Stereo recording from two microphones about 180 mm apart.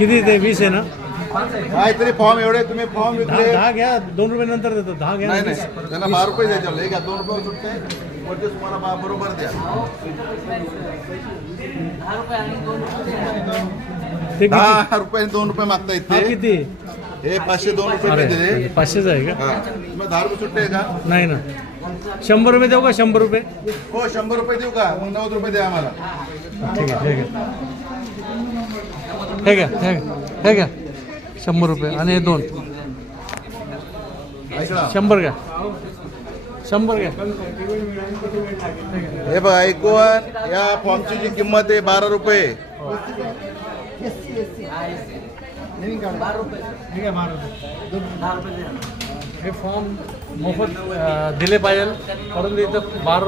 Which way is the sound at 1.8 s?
Centre (ahead or behind).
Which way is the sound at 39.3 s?
20° left (ahead or behind).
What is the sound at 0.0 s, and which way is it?
A man's voice, 50° left (ahead or behind).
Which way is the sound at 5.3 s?
Centre (ahead or behind).